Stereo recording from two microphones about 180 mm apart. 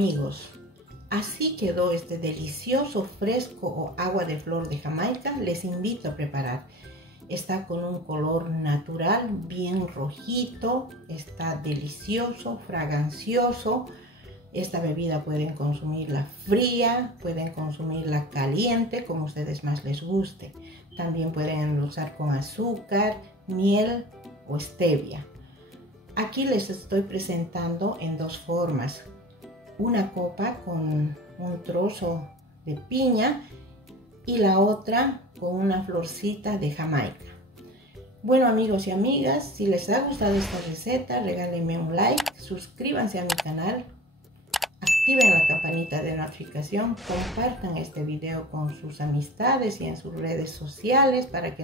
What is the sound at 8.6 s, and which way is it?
Speech, 60° right (ahead or behind).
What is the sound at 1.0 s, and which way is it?
Speech, 60° right (ahead or behind).